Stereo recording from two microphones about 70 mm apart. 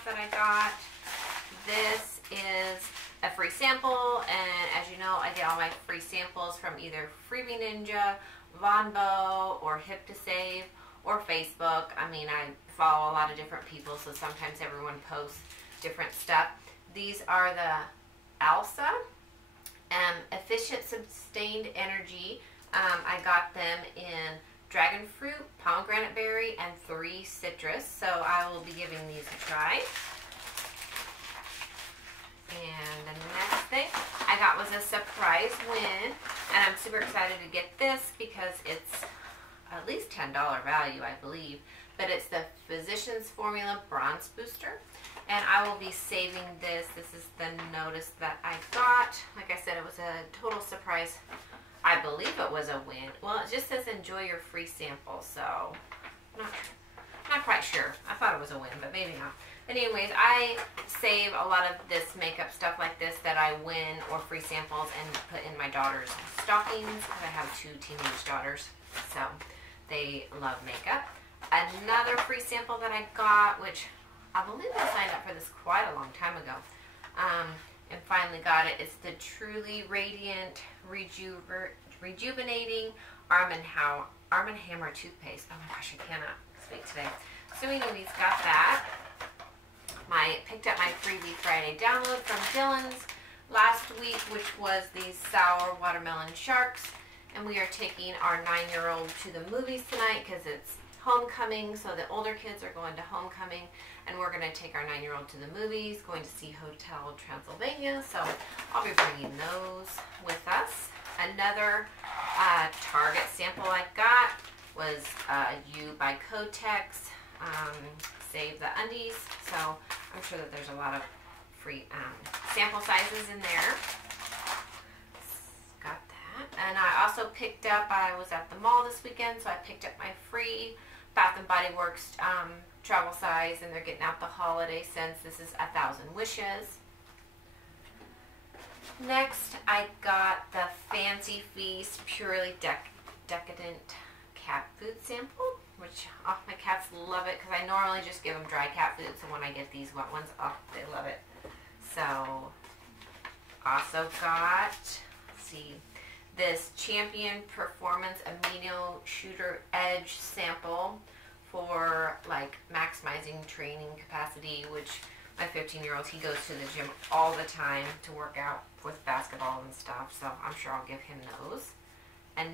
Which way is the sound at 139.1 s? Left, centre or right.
Centre.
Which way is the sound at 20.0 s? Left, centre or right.
Centre.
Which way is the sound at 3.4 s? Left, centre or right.
Centre.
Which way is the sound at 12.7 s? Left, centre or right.
Centre.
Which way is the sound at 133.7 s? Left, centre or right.
Right.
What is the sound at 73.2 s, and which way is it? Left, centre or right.
A woman's voice, centre.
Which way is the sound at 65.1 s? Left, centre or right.
Centre.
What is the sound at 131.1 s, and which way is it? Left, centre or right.
Speech, centre.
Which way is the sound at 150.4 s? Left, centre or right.
Centre.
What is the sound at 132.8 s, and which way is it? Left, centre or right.
A woman's voice, centre.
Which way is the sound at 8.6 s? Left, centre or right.
Centre.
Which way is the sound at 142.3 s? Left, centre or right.
Centre.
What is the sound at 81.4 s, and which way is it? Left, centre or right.
Speech, centre.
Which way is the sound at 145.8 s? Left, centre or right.
Centre.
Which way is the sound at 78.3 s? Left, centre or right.
Centre.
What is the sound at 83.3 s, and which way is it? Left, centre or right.
A woman's voice, centre.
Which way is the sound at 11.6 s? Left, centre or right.
Centre.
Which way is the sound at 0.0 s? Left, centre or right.
Centre.